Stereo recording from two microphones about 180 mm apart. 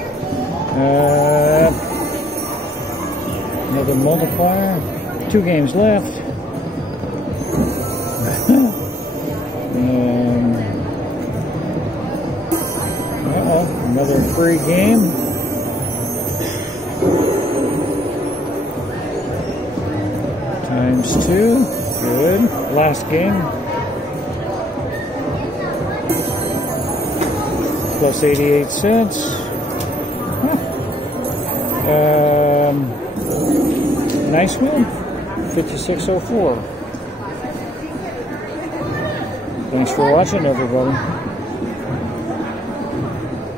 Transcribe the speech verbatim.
Uh, another multiplier. Two games left. um, uh-oh, another free game. Times two. Good. Last game. Plus eighty-eight cents. Huh. Um, nice one. fifty-six oh four. Thanks for watching, everybody.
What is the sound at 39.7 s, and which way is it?
Speech, 35° left (ahead or behind).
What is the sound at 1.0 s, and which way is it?
Vehicle, 55° left (ahead or behind).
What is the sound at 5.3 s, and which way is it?
Speech, 45° left (ahead or behind).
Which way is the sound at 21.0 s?
50° left (ahead or behind).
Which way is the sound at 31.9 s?
40° left (ahead or behind).